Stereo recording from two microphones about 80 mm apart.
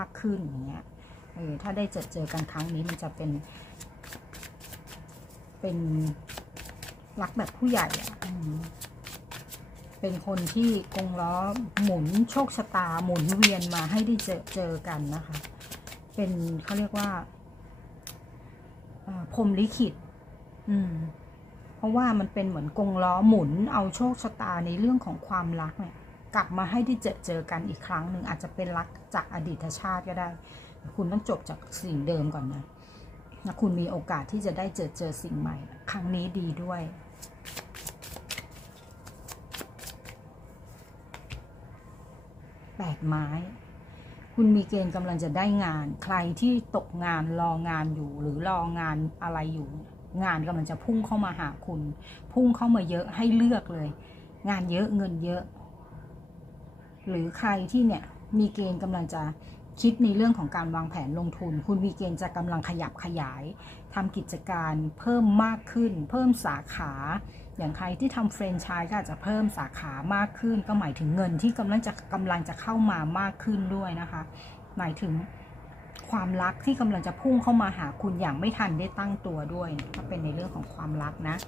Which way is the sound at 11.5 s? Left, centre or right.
Centre.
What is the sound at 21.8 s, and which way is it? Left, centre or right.
A woman's voice, left.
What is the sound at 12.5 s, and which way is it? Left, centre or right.
Speech, left.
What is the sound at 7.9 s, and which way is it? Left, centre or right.
Speech, centre.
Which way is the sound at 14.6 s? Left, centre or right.
Left.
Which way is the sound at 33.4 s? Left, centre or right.
Left.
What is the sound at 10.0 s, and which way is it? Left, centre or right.
Speech, left.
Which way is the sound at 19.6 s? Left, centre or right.
Left.